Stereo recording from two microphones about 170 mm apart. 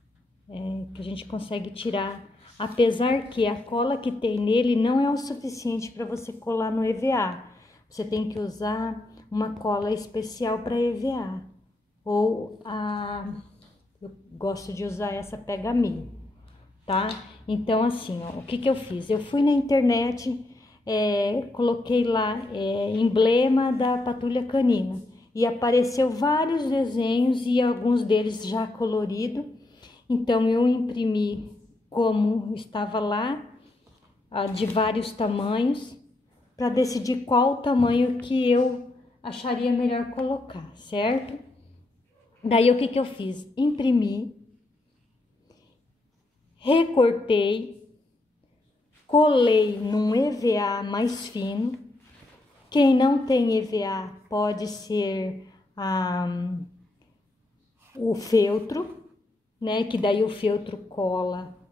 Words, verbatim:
é, que a gente consegue tirar, apesar que a cola que tem nele não é o suficiente para você colar no E V A. Você tem que usar uma cola especial para E V A, ou a, eu gosto de usar essa Pega-Me, tá? Então, assim, ó, o que que eu fiz? Eu fui na internet, é, coloquei lá é, emblema da patrulha canina e apareceu vários desenhos e alguns deles já colorido. Então, eu imprimi como estava lá, de vários tamanhos, para decidir qual tamanho que eu acharia melhor colocar, certo? Daí, o que que eu fiz? Imprimi, recortei, colei num E V A mais fino. Quem não tem E V A pode ser ah, o feltro, né? Que daí o feltro cola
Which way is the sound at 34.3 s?
30° left (ahead or behind).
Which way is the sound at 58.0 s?
20° left (ahead or behind).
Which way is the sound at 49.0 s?
30° left (ahead or behind).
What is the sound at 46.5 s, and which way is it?
A woman's voice, 30° left (ahead or behind).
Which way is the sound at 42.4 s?
35° left (ahead or behind).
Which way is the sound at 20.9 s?
25° left (ahead or behind).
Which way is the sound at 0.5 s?
30° left (ahead or behind).